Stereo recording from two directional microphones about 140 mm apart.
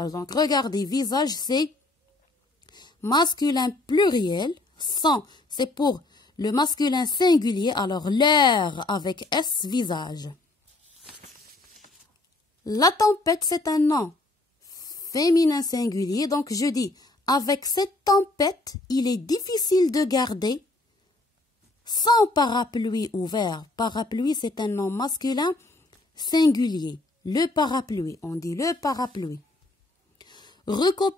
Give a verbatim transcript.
Donc, regardez, visage, c'est masculin pluriel. Sang, c'est pour le masculin singulier. Alors, l'air avec S, visage. La tempête, c'est un nom féminin singulier. Donc, je dis, avec cette tempête, il est difficile de garder son parapluie ouvert. Parapluie, c'est un nom masculin singulier. Le parapluie, on dit le parapluie. Recopier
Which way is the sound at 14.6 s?
30° left (ahead or behind).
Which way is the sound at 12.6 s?
25° left (ahead or behind).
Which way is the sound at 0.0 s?
25° left (ahead or behind).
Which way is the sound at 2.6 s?
30° left (ahead or behind).